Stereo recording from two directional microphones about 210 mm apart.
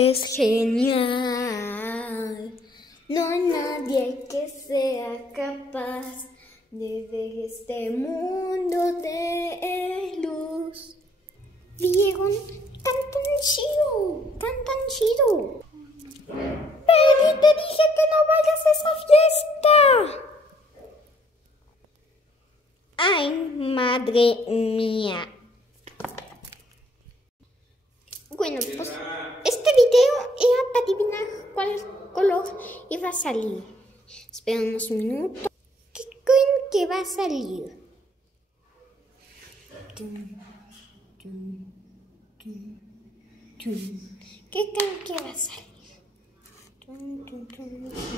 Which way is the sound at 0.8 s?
25° left (ahead or behind).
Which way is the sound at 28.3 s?
5° left (ahead or behind).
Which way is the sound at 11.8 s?
10° left (ahead or behind).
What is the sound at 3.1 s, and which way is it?
Child singing, 15° left (ahead or behind).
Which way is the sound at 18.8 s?
30° left (ahead or behind).